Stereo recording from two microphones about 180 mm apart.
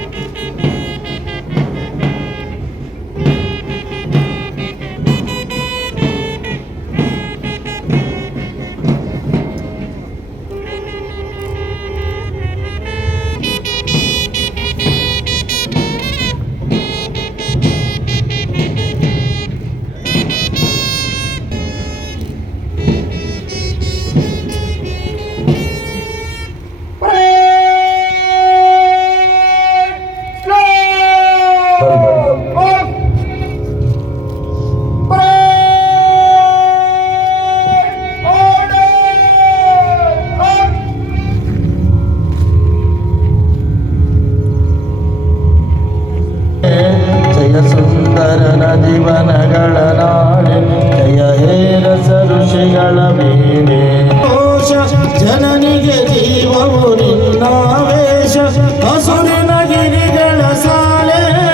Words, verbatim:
जीवनगणनाडे जय हे रस ऋषिಗಳ ಮೇಲೆ ಜನನಿಗೆ ಜೀವವು ನಿನ್ನಾವೇಶ ಹಸುರಿನ ಗಿರಿಗಳ ಸಾಲೆ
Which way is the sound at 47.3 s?
25° left (ahead or behind).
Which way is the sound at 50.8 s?
5° right (ahead or behind).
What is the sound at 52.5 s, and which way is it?
Music, centre (ahead or behind).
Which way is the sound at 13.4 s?
45° left (ahead or behind).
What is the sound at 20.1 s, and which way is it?
Vehicle, 50° left (ahead or behind).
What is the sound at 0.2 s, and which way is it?
Music, 10° right (ahead or behind).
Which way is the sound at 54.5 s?
25° left (ahead or behind).